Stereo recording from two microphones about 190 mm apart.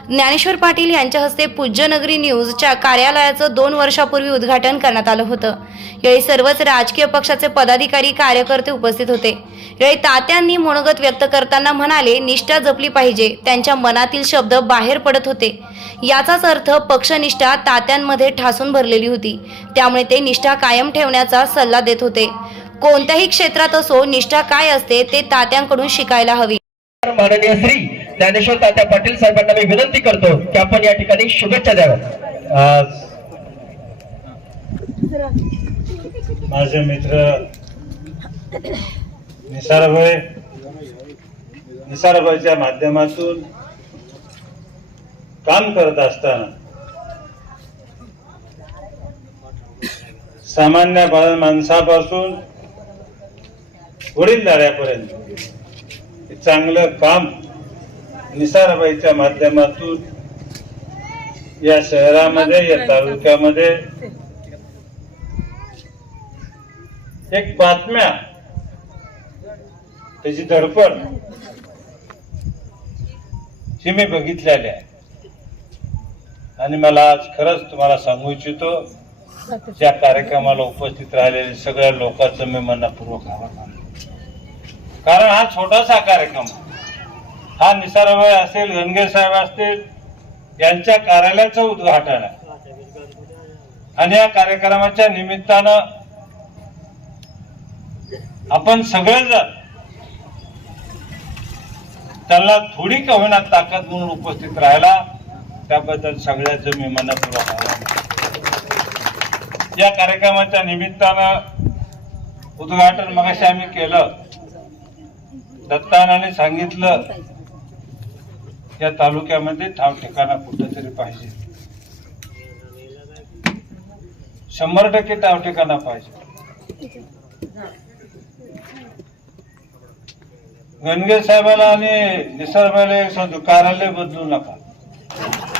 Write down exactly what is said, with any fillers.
ज्ञानेश्वर पाटील यांच्या हस्ते पूज्यनगरी न्यूजच्या कार्यालयाचं दोन वर्षापूर्वी उद्घाटन करण्यात आलं होतं। यावेळी सर्वच राजकीय पक्षाचे पदाधिकारी कार्यकर्ते उपस्थित होते। यावेळी तात्यांनी मनोगत व्यक्त करताना म्हणाले, निष्ठा जपली पाहिजे। त्यांच्या मनातील शब्द बाहेर पडत होते। याचाच अर्थ पक्षनिष्ठा तात्यांमध्ये ठासून भरलेली होती, त्यामुळे ते निष्ठा कायम ठेवण्याचा सल्ला देत होते। कोणत्याही क्षेत्रात असो, निष्ठा काय असते ते तात्यांकडून शिकायला हवी। माननीय श्री ज्ञानेश्वर तात्या पाटील साहेबांना मी विनंती करतो की आपण या ठिकाणी शुभेच्छा द्याव्या। माझे मित्र निसारभाई निसारभाईच्या माध्यमातून काम करत असताना सामान्य माणसापासून वडीलधाऱ्यापर्यंत चांगलं काम निसारबाईच्या माध्यमातून या शहरामध्ये या तालुक्यामध्ये एक बातम्या त्याची धडपड ही मी बघितलेली आहे। आणि मला आज खरंच तुम्हाला सांगू इच्छितो, त्या कार्यक्रमाला उपस्थित राहिलेल्या सगळ्या लोकांचं मी मनपूर्वक आभार मानतो। कारण हा छोटासा कार्यक्रम, हा निसारभाई असेल, गणगे साहेब असतील, यांच्या कार्यालयाचं उद्घाटन आहे। आणि या कार्यक्रमाच्या निमित्तानं आपण सगळेजण त्यांना थोडी का होईना ताकद म्हणून उपस्थित राहिला, त्याबद्दल सगळ्याचं मी मनपूर्वक आभार मानतो। या कार्यक्रमाच्या निमित्तानं उद्घाटन मगाशी आम्ही केलं। दत्तानाने सांगितलं या तालुक्यामध्ये ठाव ठिकाणा कुठेतरी पाहिजे, शंभर टक्के ठाव ठिकाणा पाहिजे। गणगे साहेबाला आणि निसारबाईला एक सांगतो, कार्यालय बदलू नका।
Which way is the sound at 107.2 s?
10° right (ahead or behind).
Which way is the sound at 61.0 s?
50° right (ahead or behind).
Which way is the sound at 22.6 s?
5° right (ahead or behind).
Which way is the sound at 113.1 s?
30° right (ahead or behind).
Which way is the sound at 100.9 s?
40° right (ahead or behind).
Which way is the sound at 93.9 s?
30° right (ahead or behind).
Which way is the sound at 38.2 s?
20° right (ahead or behind).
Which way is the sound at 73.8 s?
30° right (ahead or behind).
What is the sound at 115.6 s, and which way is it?
A man's voice, 35° right (ahead or behind).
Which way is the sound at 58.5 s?
30° right (ahead or behind).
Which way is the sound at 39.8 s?
30° right (ahead or behind).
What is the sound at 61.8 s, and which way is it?
A man's voice, 35° right (ahead or behind).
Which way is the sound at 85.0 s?
30° right (ahead or behind).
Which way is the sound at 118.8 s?
25° right (ahead or behind).